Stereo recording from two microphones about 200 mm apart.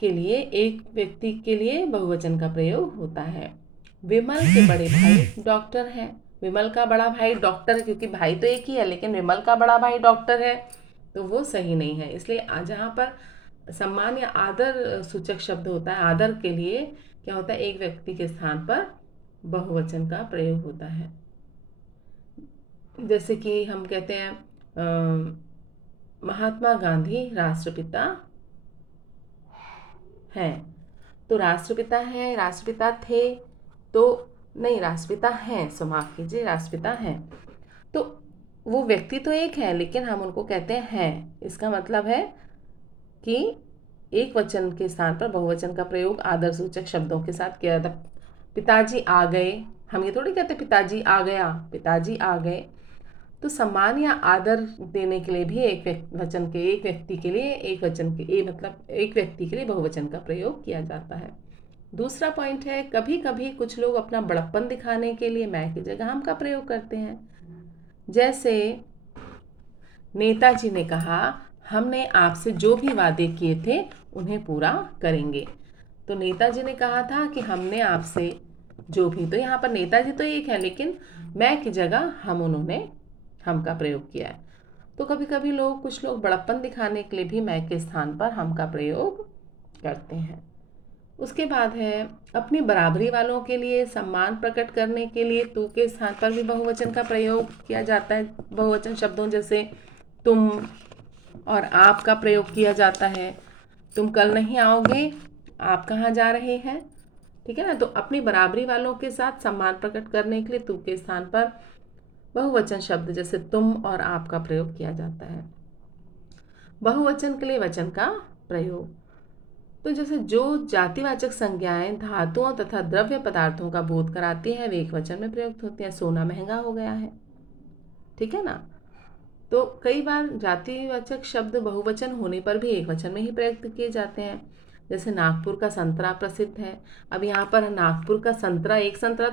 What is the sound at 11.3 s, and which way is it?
A woman's voice, 55° left (ahead or behind).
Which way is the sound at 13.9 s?
55° left (ahead or behind).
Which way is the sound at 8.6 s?
5° right (ahead or behind).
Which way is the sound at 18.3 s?
55° left (ahead or behind).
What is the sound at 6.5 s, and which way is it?
A woman's voice, 55° left (ahead or behind).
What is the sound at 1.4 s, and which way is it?
A woman's voice, 55° left (ahead or behind).